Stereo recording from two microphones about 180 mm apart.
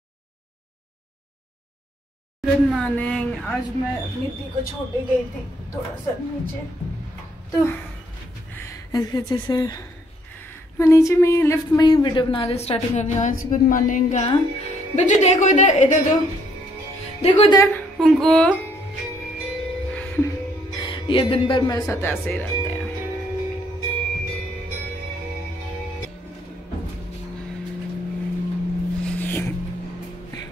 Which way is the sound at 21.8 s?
10° left (ahead or behind).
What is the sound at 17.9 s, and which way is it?
Speech, 5° left (ahead or behind).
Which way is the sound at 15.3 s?
40° left (ahead or behind).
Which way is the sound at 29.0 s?
10° left (ahead or behind).